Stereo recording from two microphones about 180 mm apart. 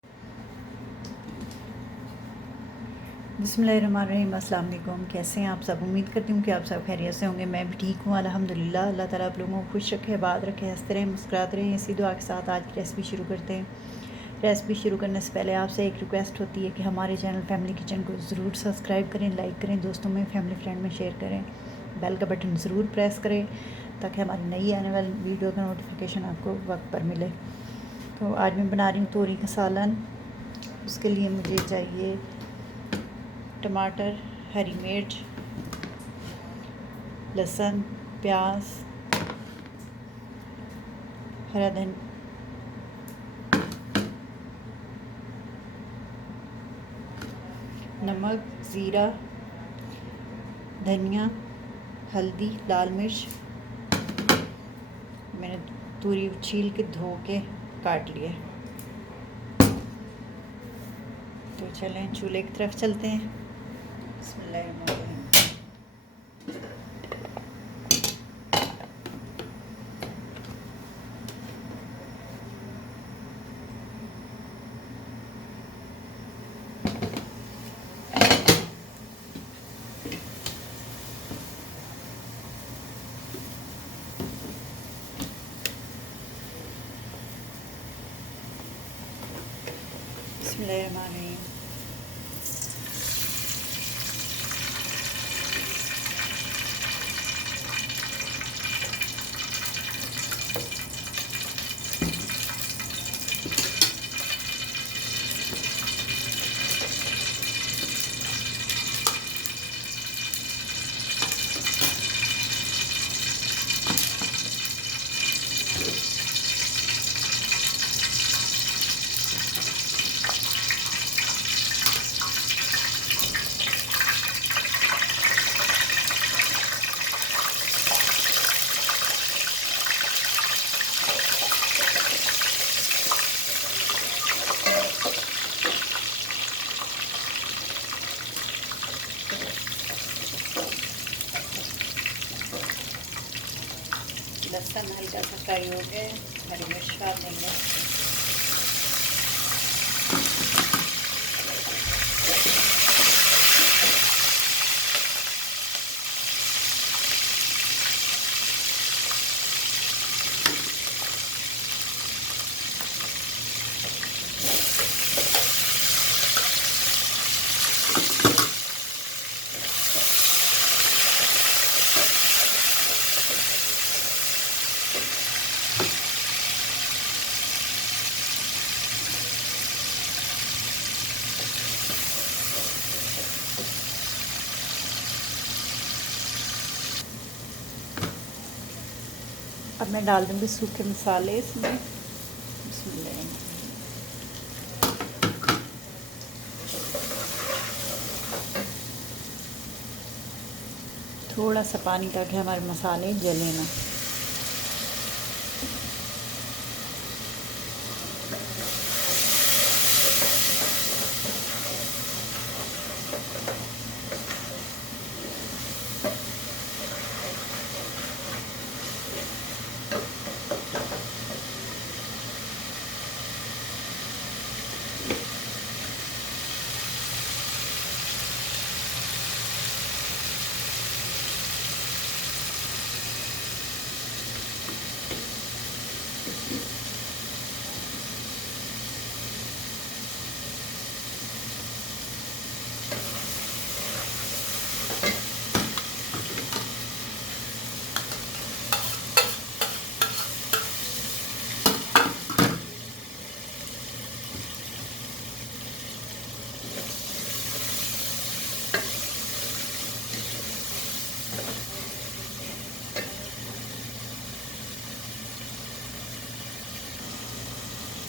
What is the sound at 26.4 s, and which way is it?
A woman's voice, centre (ahead or behind).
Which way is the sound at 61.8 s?
40° right (ahead or behind).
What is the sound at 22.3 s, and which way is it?
A woman's voice, 5° right (ahead or behind).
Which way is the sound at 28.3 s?
15° right (ahead or behind).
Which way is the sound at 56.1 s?
35° right (ahead or behind).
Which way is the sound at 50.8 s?
45° right (ahead or behind).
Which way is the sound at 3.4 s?
10° right (ahead or behind).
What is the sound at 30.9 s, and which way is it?
A woman's voice, 20° right (ahead or behind).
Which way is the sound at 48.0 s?
50° right (ahead or behind).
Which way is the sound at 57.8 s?
40° right (ahead or behind).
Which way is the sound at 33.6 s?
30° right (ahead or behind).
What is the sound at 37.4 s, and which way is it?
Speech, 35° right (ahead or behind).